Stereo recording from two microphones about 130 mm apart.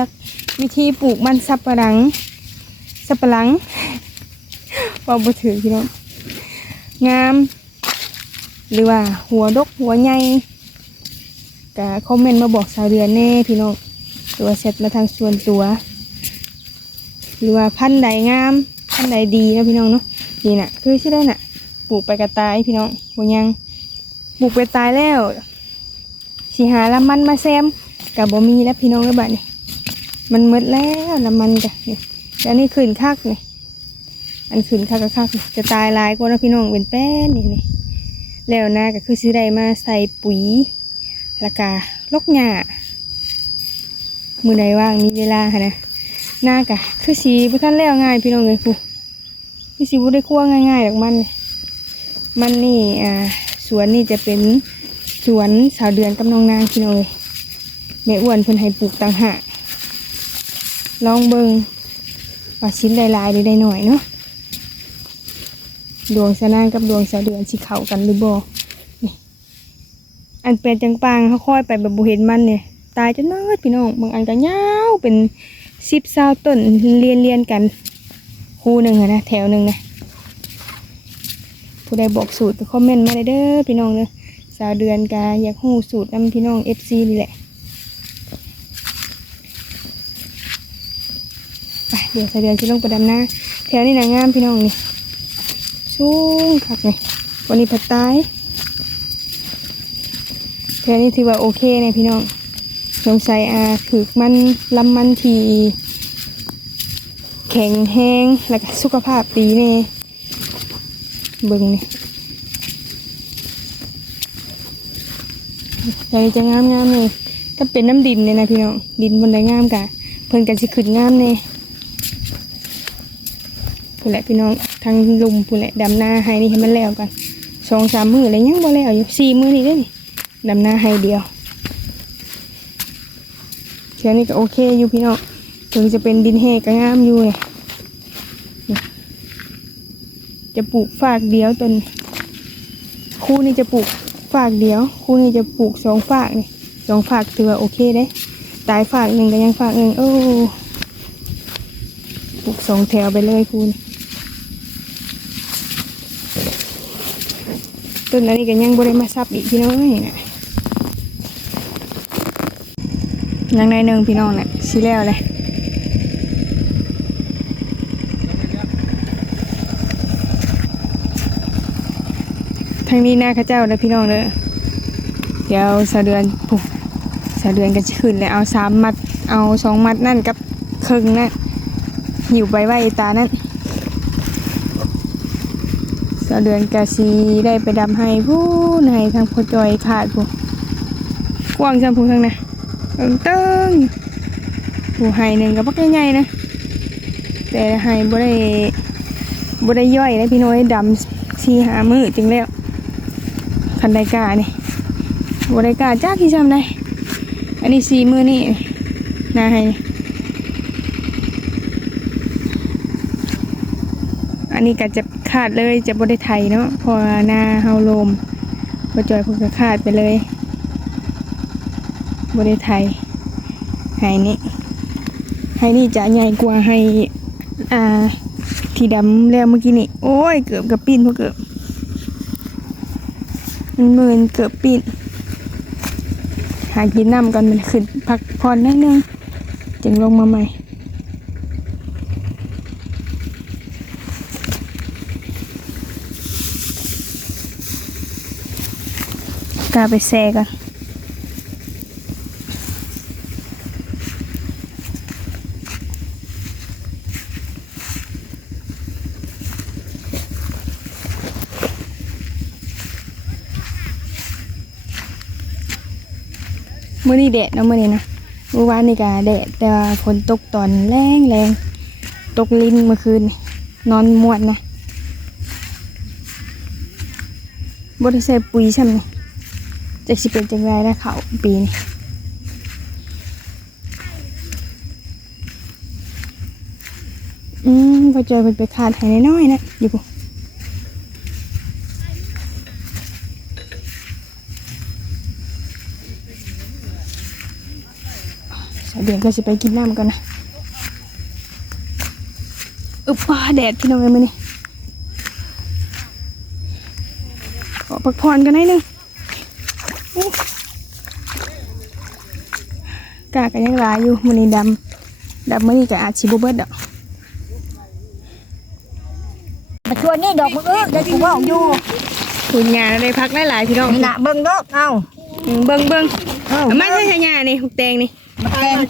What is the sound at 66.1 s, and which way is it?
Speech, 20° right (ahead or behind).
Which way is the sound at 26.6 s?
10° right (ahead or behind).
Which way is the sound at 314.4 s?
25° right (ahead or behind).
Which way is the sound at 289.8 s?
Centre (ahead or behind).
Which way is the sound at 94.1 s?
20° right (ahead or behind).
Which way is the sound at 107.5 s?
15° right (ahead or behind).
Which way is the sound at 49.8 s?
10° right (ahead or behind).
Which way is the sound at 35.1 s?
20° right (ahead or behind).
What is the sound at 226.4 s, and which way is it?
Speech, 75° right (ahead or behind).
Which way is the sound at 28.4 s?
20° right (ahead or behind).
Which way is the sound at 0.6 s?
25° right (ahead or behind).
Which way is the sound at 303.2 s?
45° right (ahead or behind).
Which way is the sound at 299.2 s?
30° right (ahead or behind).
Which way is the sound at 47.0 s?
20° right (ahead or behind).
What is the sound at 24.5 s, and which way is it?
Speech, 20° right (ahead or behind).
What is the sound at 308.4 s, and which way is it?
Speech, 45° right (ahead or behind).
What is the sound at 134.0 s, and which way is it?
Speech, 30° right (ahead or behind).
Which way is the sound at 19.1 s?
20° right (ahead or behind).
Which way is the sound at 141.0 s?
15° right (ahead or behind).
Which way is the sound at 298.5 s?
30° right (ahead or behind).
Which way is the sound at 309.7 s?
5° left (ahead or behind).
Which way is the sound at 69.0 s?
20° right (ahead or behind).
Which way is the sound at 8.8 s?
20° right (ahead or behind).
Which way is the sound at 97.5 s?
15° right (ahead or behind).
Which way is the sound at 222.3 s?
10° right (ahead or behind).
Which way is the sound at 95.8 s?
25° right (ahead or behind).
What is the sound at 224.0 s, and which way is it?
Speech, 20° right (ahead or behind).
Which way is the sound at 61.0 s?
20° right (ahead or behind).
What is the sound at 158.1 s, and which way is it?
Speech, 10° right (ahead or behind).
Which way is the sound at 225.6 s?
30° right (ahead or behind).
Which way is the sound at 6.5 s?
20° right (ahead or behind).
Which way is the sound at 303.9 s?
30° right (ahead or behind).